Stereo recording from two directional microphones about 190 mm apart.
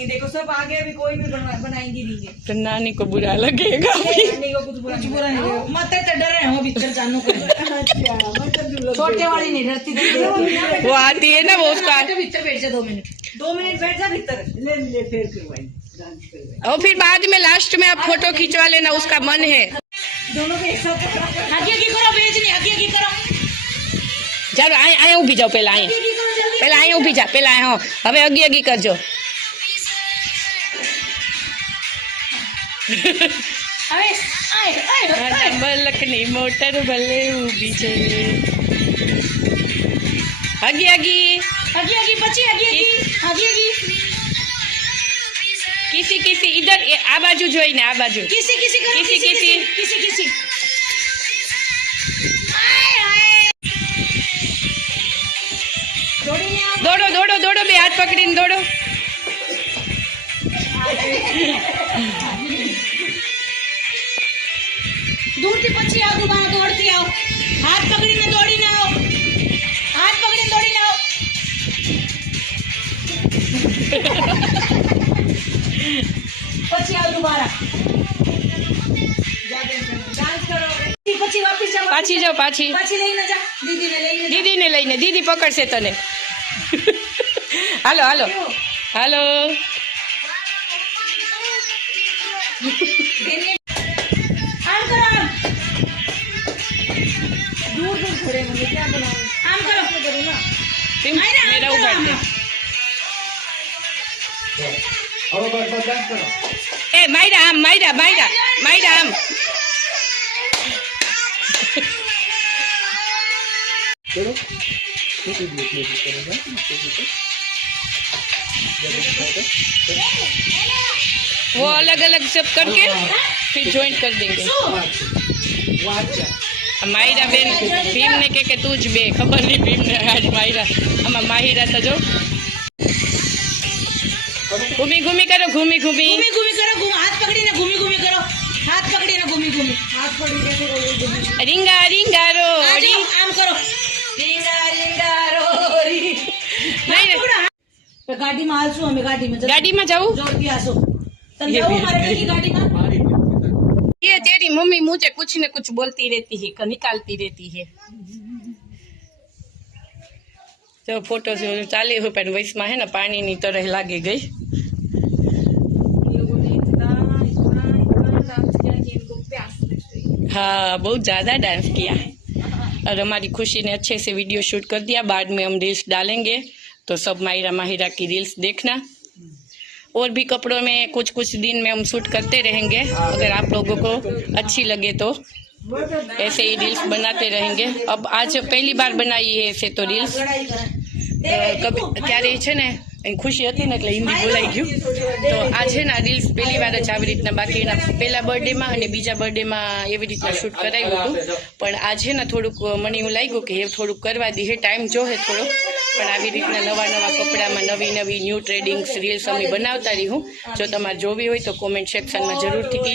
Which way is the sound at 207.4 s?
Centre (ahead or behind).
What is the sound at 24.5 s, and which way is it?
Speech, 20° left (ahead or behind).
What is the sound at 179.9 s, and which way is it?
Speech, centre (ahead or behind).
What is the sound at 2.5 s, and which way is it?
Speech, 5° left (ahead or behind).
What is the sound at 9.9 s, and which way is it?
Speech, 10° left (ahead or behind).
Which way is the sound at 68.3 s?
50° left (ahead or behind).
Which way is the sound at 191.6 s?
Centre (ahead or behind).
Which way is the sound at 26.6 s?
15° left (ahead or behind).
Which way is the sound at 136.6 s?
60° left (ahead or behind).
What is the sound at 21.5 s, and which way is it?
Speech, 60° left (ahead or behind).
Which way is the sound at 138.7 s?
55° left (ahead or behind).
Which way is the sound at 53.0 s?
65° left (ahead or behind).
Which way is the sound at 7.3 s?
20° left (ahead or behind).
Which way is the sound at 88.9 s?
5° left (ahead or behind).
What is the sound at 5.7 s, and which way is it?
A man's voice, 55° left (ahead or behind).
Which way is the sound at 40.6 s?
Centre (ahead or behind).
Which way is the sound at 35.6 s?
Centre (ahead or behind).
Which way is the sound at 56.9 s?
Centre (ahead or behind).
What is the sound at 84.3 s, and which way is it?
A woman's voice, 5° left (ahead or behind).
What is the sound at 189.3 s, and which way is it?
Speech, 5° left (ahead or behind).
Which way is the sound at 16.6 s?
15° left (ahead or behind).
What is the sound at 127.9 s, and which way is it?
Speech, 5° left (ahead or behind).